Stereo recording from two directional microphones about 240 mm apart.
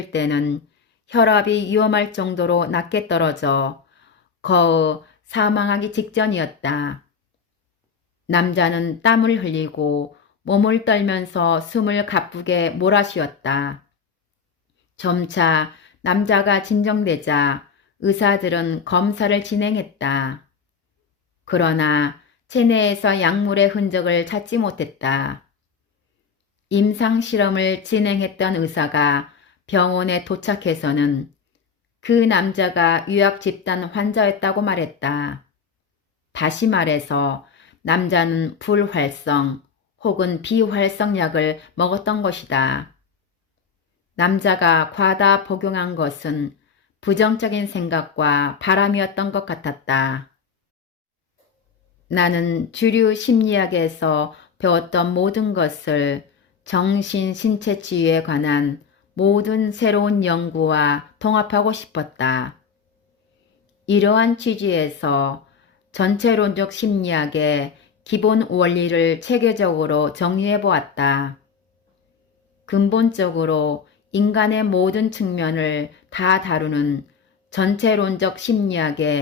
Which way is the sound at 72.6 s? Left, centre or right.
Left.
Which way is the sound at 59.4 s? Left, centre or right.
Left.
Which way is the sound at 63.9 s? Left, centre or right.
Left.